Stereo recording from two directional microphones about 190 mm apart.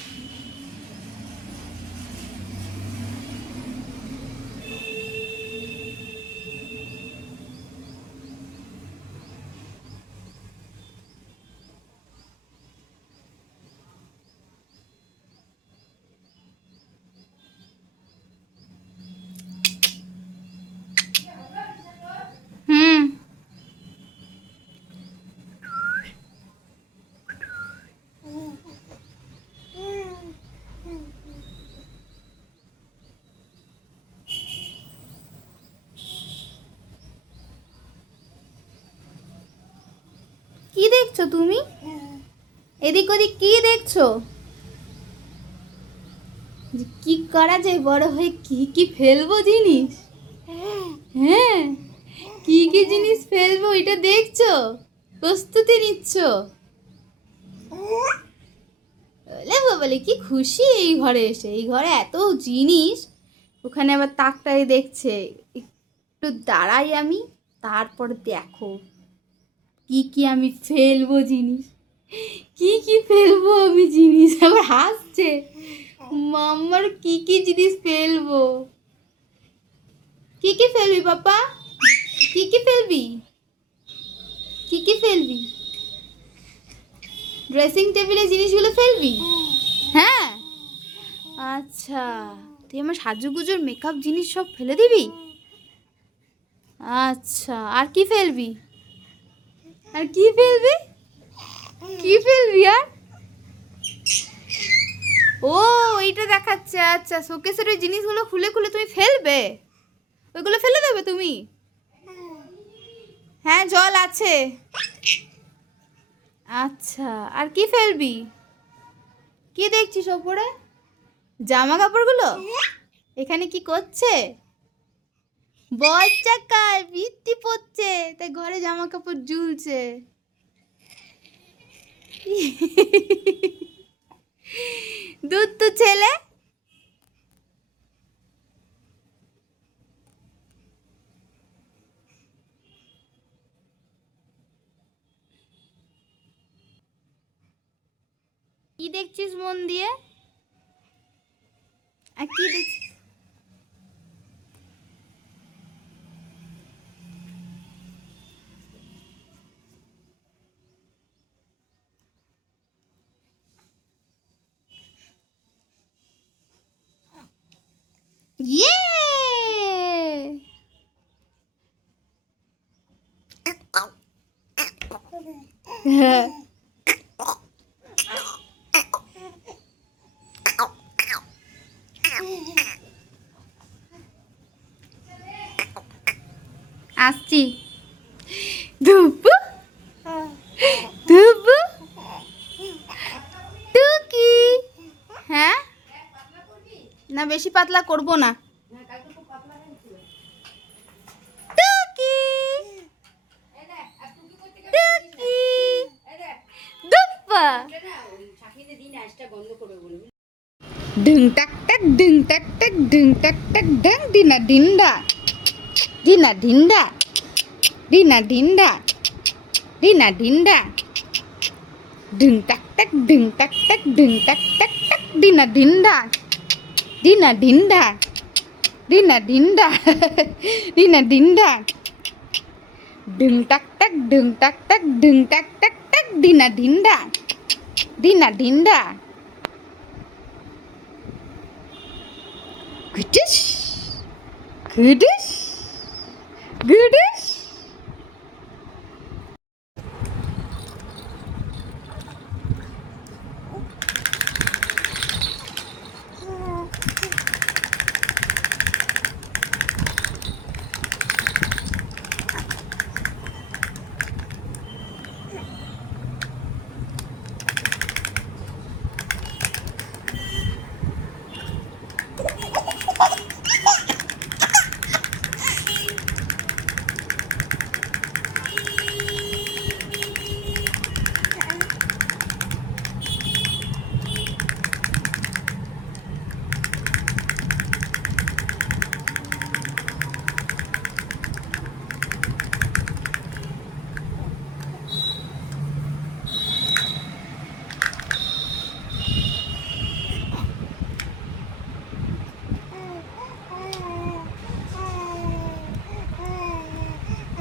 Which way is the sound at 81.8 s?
15° left (ahead or behind).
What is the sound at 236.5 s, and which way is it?
Speech, 35° left (ahead or behind).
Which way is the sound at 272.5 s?
5° right (ahead or behind).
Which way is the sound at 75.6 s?
35° right (ahead or behind).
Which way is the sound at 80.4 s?
35° right (ahead or behind).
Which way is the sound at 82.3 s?
35° right (ahead or behind).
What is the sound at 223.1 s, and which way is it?
Speech, 35° left (ahead or behind).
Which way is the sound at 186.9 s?
10° left (ahead or behind).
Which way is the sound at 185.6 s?
5° left (ahead or behind).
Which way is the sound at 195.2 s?
15° left (ahead or behind).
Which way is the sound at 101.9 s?
5° right (ahead or behind).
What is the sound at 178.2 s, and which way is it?
Cough, 35° left (ahead or behind).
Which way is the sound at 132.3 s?
20° right (ahead or behind).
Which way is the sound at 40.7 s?
25° right (ahead or behind).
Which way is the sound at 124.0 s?
20° right (ahead or behind).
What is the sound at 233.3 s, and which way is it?
A woman's voice, 25° left (ahead or behind).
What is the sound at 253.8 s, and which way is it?
Vehicle, 25° right (ahead or behind).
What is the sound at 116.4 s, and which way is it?
A woman's voice, 10° right (ahead or behind).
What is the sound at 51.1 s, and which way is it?
A child's voice, 35° right (ahead or behind).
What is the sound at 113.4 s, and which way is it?
A woman's voice, 15° right (ahead or behind).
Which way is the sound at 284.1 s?
10° right (ahead or behind).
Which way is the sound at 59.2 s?
30° right (ahead or behind).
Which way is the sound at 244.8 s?
40° left (ahead or behind).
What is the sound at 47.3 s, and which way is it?
A woman's voice, 30° right (ahead or behind).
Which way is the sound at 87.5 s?
35° right (ahead or behind).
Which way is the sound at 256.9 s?
10° right (ahead or behind).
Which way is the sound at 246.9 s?
40° left (ahead or behind).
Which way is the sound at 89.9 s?
20° left (ahead or behind).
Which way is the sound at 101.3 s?
10° left (ahead or behind).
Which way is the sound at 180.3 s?
25° left (ahead or behind).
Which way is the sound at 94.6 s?
Centre (ahead or behind).